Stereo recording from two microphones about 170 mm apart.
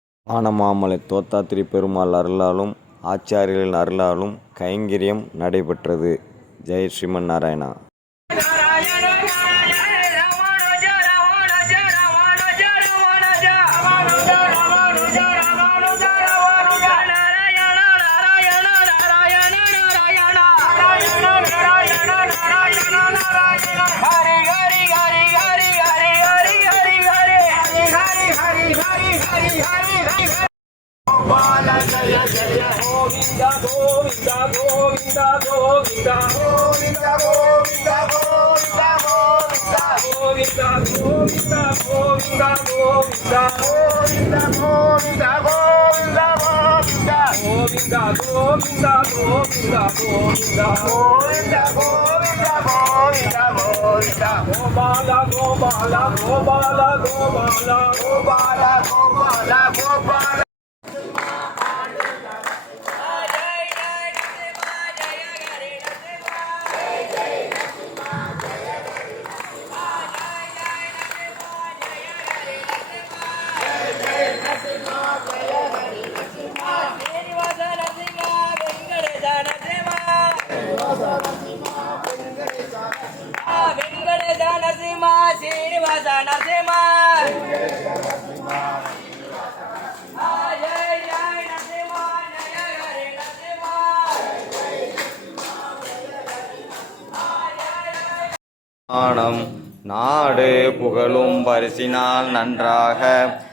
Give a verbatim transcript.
ஆனமாமலை தோத்தாத்திரி பெருமாள் அருளாலும் ஆச்சாரியர்களின் அருளாலும் கைங்கரியம் நடைபெற்றது. ஜெய் ஸ்ரீமன் நாராயணா. జయ జయ గోవింద గోవింద గోవింద గోవింద గోవింద గోవింద గోవింద గోవింద గోవింద గోవింద గోవింద గోవింద గోవింద గోవింద గోవింద గోవింద గోవింద గోవింద గోవింద గోవింద గోవింద గోవింద గోవింద గోపాల గోపాల గోపాల గోపాల గోపాల గోపాల గోపాల వెంకటేశ నరసింహ శ్రీనివాస నరసింహ జయ జయ నరసింహ జయ హరి నరసింహ நாடு புகழும் பரிசினால் நன்றாக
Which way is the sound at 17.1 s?
55° left (ahead or behind).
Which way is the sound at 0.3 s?
5° left (ahead or behind).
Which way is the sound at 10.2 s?
60° left (ahead or behind).